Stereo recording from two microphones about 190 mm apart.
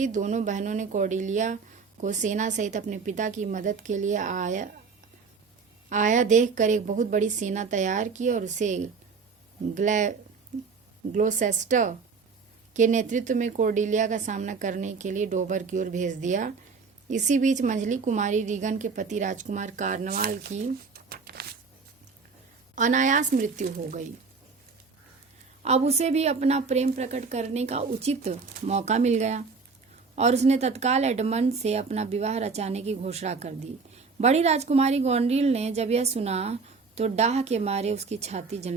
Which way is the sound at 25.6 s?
35° right (ahead or behind).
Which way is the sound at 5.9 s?
40° right (ahead or behind).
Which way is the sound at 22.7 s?
40° right (ahead or behind).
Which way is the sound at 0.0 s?
40° right (ahead or behind).